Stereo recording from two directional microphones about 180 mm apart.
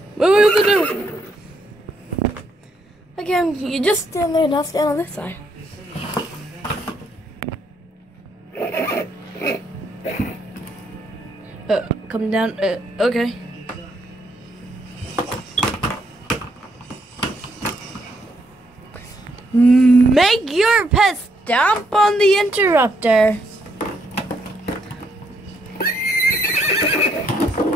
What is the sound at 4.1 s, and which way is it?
A woman's voice, 25° left (ahead or behind).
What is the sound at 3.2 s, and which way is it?
A woman's voice, centre (ahead or behind).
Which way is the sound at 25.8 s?
55° left (ahead or behind).